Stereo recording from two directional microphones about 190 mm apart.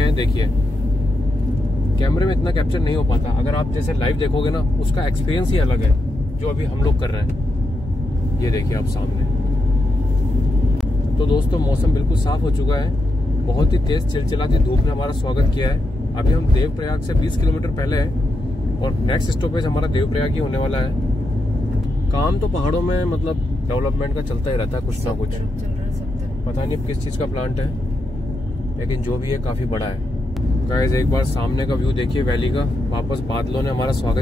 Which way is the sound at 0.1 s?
25° left (ahead or behind).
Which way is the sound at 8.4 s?
20° left (ahead or behind).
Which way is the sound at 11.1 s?
25° left (ahead or behind).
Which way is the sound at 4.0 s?
25° left (ahead or behind).